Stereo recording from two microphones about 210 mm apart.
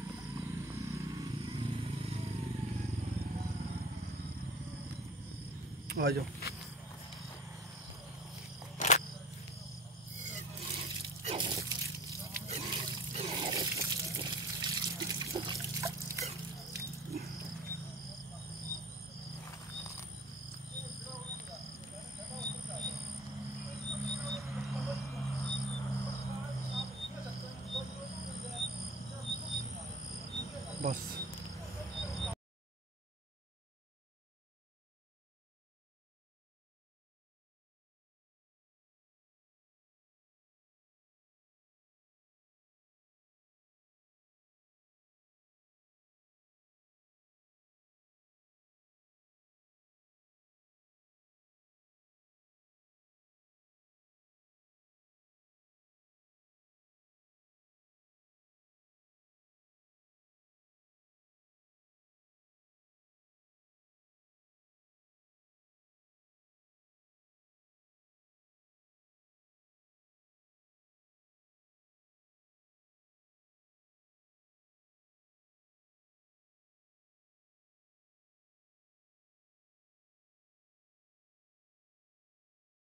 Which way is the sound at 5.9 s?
50° right (ahead or behind).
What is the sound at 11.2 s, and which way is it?
Drip, 25° right (ahead or behind).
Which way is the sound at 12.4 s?
25° right (ahead or behind).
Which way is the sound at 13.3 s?
20° right (ahead or behind).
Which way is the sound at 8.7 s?
35° left (ahead or behind).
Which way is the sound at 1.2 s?
25° right (ahead or behind).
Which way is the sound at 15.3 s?
20° right (ahead or behind).